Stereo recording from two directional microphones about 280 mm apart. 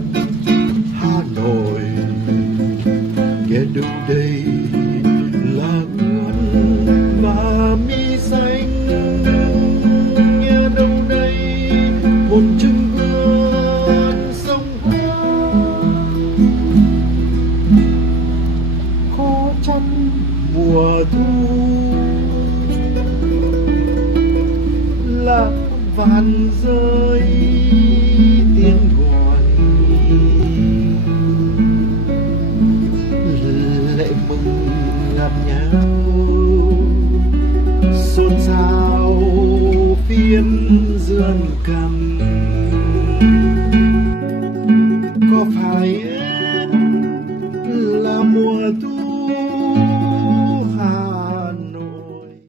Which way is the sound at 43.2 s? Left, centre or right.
Right.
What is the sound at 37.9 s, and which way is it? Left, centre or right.
Music, right.